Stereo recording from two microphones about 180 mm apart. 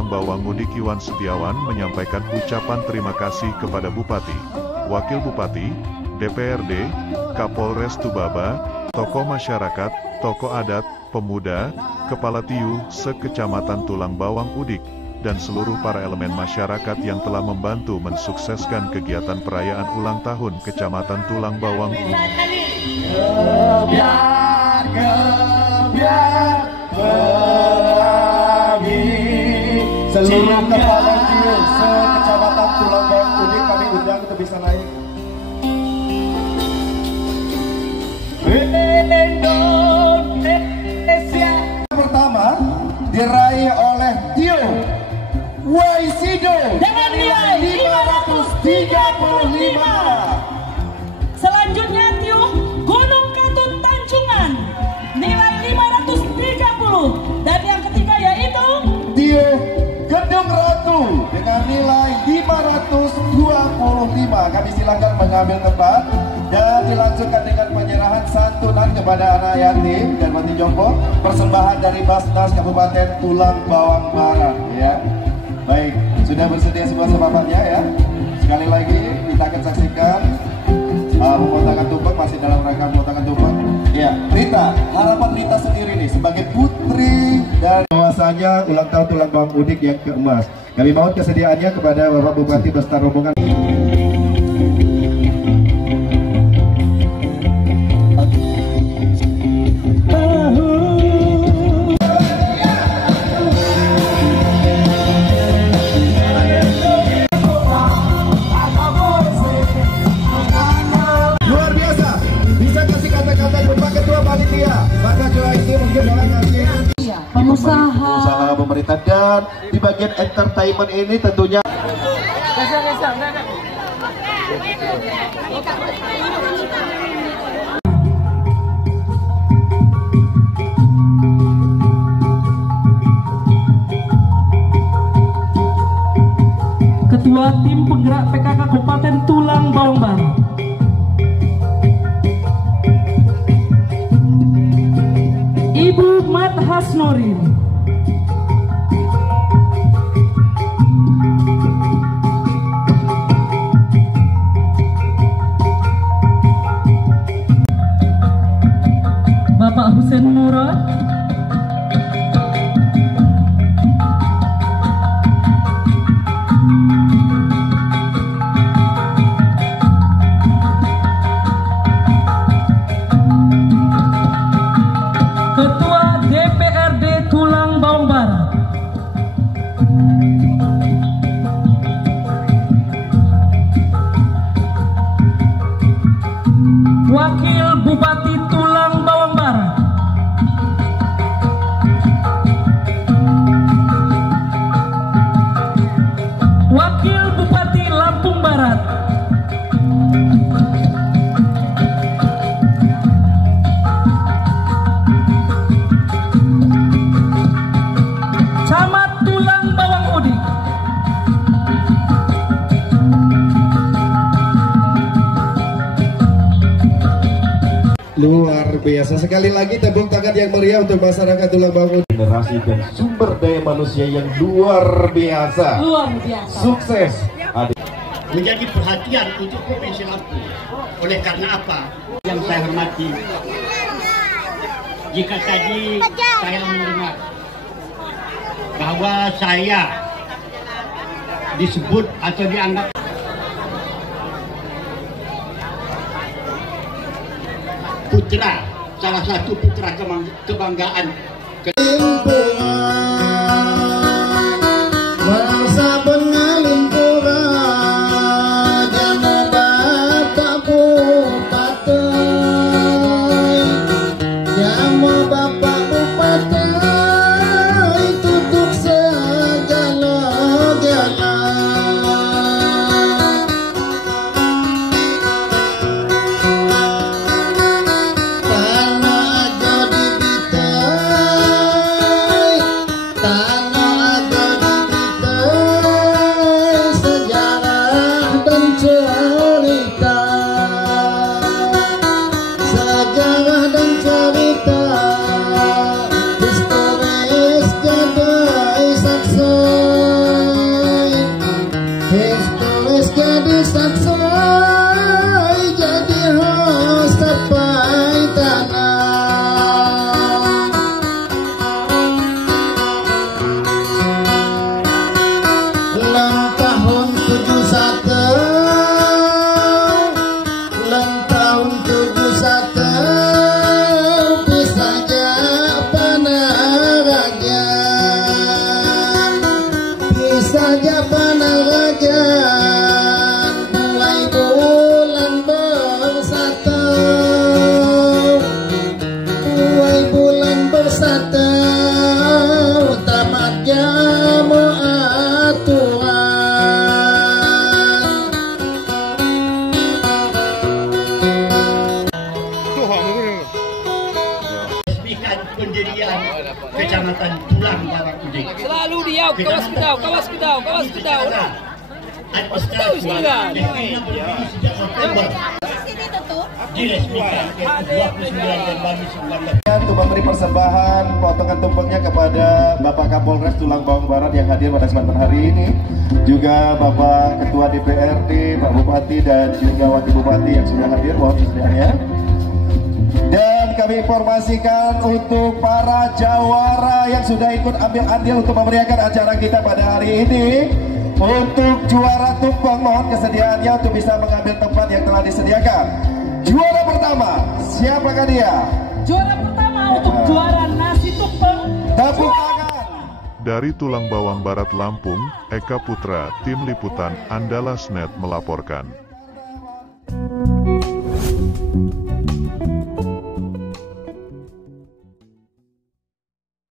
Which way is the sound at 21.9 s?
45° left (ahead or behind).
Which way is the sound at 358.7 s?
30° right (ahead or behind).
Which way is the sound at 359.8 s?
25° right (ahead or behind).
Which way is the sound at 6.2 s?
Centre (ahead or behind).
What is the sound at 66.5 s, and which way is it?
Music, 35° left (ahead or behind).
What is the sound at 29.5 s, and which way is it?
Music, 45° left (ahead or behind).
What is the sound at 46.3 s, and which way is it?
Music, 35° left (ahead or behind).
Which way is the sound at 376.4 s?
45° left (ahead or behind).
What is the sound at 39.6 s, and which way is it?
Music, 45° left (ahead or behind).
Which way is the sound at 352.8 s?
60° left (ahead or behind).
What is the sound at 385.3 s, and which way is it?
Music, 45° left (ahead or behind).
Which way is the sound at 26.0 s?
45° left (ahead or behind).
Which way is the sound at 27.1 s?
40° left (ahead or behind).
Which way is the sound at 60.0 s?
35° left (ahead or behind).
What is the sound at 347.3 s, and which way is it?
Music, 25° left (ahead or behind).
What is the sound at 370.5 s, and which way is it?
Music, 40° left (ahead or behind).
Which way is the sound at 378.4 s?
45° left (ahead or behind).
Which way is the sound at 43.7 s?
35° left (ahead or behind).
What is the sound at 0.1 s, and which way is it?
Speech, centre (ahead or behind).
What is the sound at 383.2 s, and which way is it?
Speech, 45° left (ahead or behind).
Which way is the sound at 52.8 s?
35° left (ahead or behind).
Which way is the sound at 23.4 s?
45° left (ahead or behind).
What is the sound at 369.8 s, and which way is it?
Speech, 40° left (ahead or behind).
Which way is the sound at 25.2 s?
90° left.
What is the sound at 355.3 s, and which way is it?
Chatter, 90° left.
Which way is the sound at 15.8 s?
Centre (ahead or behind).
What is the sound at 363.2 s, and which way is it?
Speech, 30° right (ahead or behind).